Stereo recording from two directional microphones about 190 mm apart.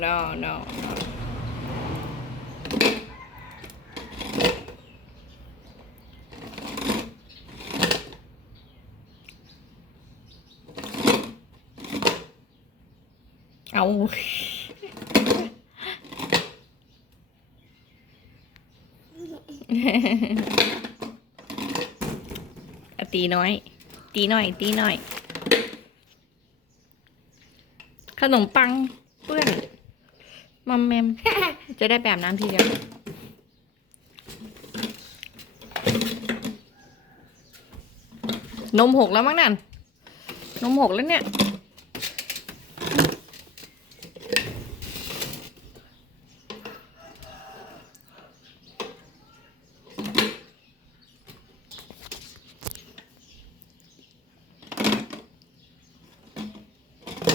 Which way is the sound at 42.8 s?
55° right (ahead or behind).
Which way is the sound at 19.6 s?
35° left (ahead or behind).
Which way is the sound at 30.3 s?
35° left (ahead or behind).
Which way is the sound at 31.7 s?
30° left (ahead or behind).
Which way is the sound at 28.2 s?
30° left (ahead or behind).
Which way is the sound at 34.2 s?
30° left (ahead or behind).